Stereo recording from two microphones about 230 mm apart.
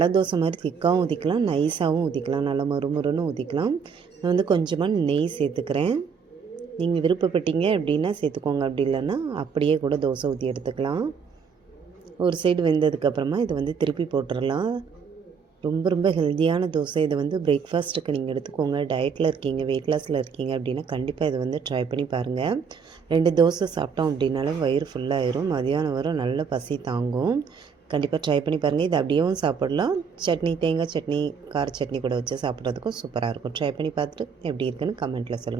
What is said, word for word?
தோசை மாதிரி திக்காகவும் ஊற்றிக்கலாம், நைஸாகவும் ஊற்றிக்கலாம், நல்லா மொறுமொறுன்னு ஊற்றிக்கலாம். நான் வந்து கொஞ்சமாக நெய் சேர்த்துக்கிறேன். நீங்கள் விருப்பப்பட்டீங்க அப்படின்னா சேர்த்துக்கோங்க, அப்படி இல்லைன்னா அப்படியே கூட தோசை ஊற்றி எடுத்துக்கலாம். ஒரு சைடு வெந்ததுக்கப்புறமா இதை வந்து திருப்பி போட்டுடலாம். ரொம்ப ரொம்ப ஹெல்த்தியான தோசை. இதை வந்து பிரேக்ஃபாஸ்ட்டுக்கு நீங்கள் எடுத்துக்கோங்க. டயட்டில் இருக்கீங்க, வெயிட் லாஸில் இருக்கீங்க அப்படின்னா கண்டிப்பாக இதை வந்து ட்ரை பண்ணி பாருங்கள். ரெண்டு தோசை சாப்பிட்டோம் அப்படின்னாலே வயிறு ஃபுல்லாகிடும், மதியானம் வரும் நல்ல பசி தாங்கும். கண்டிப்பாக ட்ரை பண்ணி பாருங்கள். இது அப்படியேவும் சாப்பிடலாம், சட்னி, தேங்காய் சட்னி, கார சட்னி கூட வச்சு சாப்பிட்றதுக்கும் சூப்பராக இருக்கும். ட்ரை பண்ணி பார்த்துட்டு எப்படி இருக்குன்னு கமெண்ட்டில் சொல்லுங்கள்.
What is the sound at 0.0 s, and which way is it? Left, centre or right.
A woman's voice, centre.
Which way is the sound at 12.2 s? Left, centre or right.
Right.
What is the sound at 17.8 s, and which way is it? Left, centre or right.
Speech, right.